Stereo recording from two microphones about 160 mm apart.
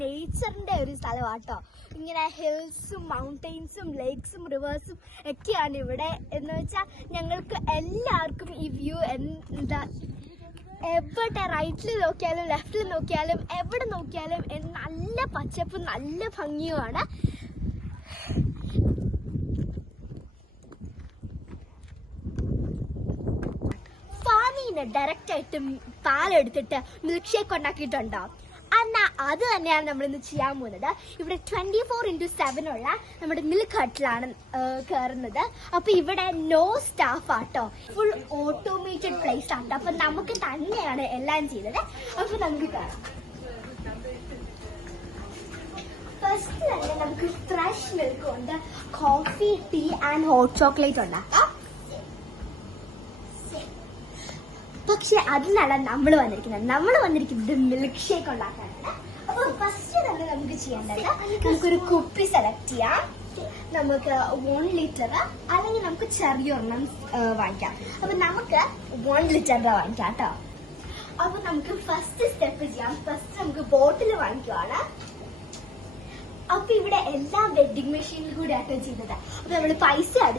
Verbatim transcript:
നേച്ചറിന്റെ ഒരു സ്ഥലമാട്ടോ. ഇങ്ങനെ ഹിൽസും മൗണ്ടെയിൻസും ലേക്സും റിവേഴ്സും ഒക്കെയാണ് ഇവിടെ. എന്ന് വെച്ചാൽ ഞങ്ങൾക്ക് എല്ലാവർക്കും ഈ വ്യൂ എന്താ എവിടെ റൈറ്റിൽ നോക്കിയാലും ലെഫ്റ്റിൽ നോക്കിയാലും എവിടെ നോക്കിയാലും നല്ല പച്ചപ്പും നല്ല ഭംഗിയുമാണ്. ഫാമിന്ന് ഡയറക്റ്റ് ആയിട്ട് പാലെടുത്തിട്ട് മിൽക്ക് ഷേക്ക് ഉണ്ടാക്കിയിട്ടുണ്ടോ? എന്നാൽ അത് തന്നെയാണ് നമ്മളിന്ന് ചെയ്യാൻ പോകുന്നത്. ഇവിടെ ട്വന്റി ഫോർ ഇൻറ്റു സെവൻ ഉള്ള നമ്മുടെ മിൽക്ക് ഹട്ടിലാണ് കയറുന്നത്. അപ്പൊ ഇവിടെ നോ സ്റ്റാഫ് ആട്ടോ, ഫുൾ ഓട്ടോമേറ്റഡ് പ്ലേസ് ആണ്. അപ്പൊ നമുക്ക് തന്നെയാണ് എല്ലാം ചെയ്തത്. അപ്പൊ നമുക്ക് കയറാം. ഫസ്റ്റ് തന്നെ നമുക്ക് ഫ്രഷ് മിൽക്ക് കൊണ്ട് coffee, tea and hot chocolate ഉണ്ടാക്കാം. പക്ഷെ അതിനല്ല നമ്മൾ വന്നിരിക്കുന്നത്. നമ്മൾ വന്നിരിക്കുന്നത് മിൽക്ക് ഷേക്ക് ഉണ്ടാക്കാനാണ്. അപ്പൊ ഫസ്റ്റ് തന്നെ നമുക്ക് ചെയ്യേണ്ടത്, നമുക്കൊരു കുപ്പി സെലക്ട് ചെയ്യാം. നമുക്ക് വൺ ലിറ്റർ അല്ലെങ്കിൽ നമുക്ക് ചെറിയൊരെണ്ണം വാങ്ങിക്കാം. അപ്പൊ നമുക്ക് വൺ ലിറ്ററിന്റെ വാങ്ങിക്കാം കേട്ടോ. അപ്പൊ നമുക്ക് ഫസ്റ്റ് സ്റ്റെപ്പ് ചെയ്യാം. ഫസ്റ്റ് നമുക്ക് ബോട്ടിൽ വാങ്ങിക്കുവാണ്. അപ്പൊ ഇവിടെ എല്ലാ വെഡിങ് മെഷീനിൽ കൂടെ ആട്ടോ ചെയ്തത്. അപ്പൊ നമ്മള് പൈസ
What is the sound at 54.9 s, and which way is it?
A woman's voice, 20° right (ahead or behind).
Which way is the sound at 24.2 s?
Centre (ahead or behind).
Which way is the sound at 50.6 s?
25° right (ahead or behind).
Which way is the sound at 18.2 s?
15° right (ahead or behind).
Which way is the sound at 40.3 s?
Centre (ahead or behind).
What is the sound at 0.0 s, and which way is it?
A woman's voice, 15° left (ahead or behind).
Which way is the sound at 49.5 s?
Centre (ahead or behind).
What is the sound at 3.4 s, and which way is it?
Speech, 10° left (ahead or behind).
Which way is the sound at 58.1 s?
5° left (ahead or behind).